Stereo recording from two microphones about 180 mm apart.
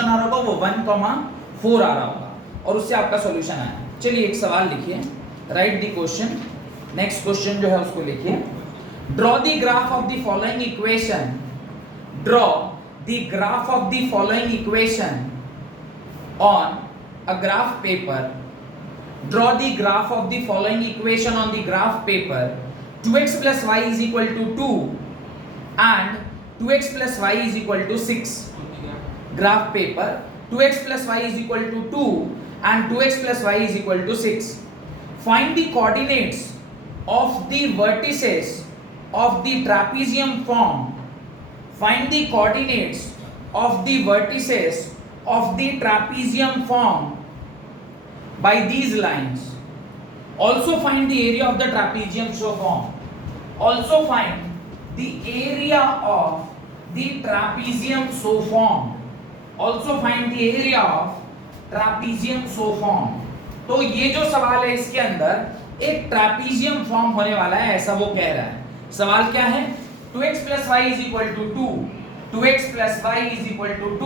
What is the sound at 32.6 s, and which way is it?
Speech, 20° right (ahead or behind).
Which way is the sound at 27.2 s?
20° right (ahead or behind).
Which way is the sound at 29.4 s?
20° right (ahead or behind).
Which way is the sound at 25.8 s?
20° right (ahead or behind).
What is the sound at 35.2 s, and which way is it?
Speech, 20° right (ahead or behind).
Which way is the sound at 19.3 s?
15° right (ahead or behind).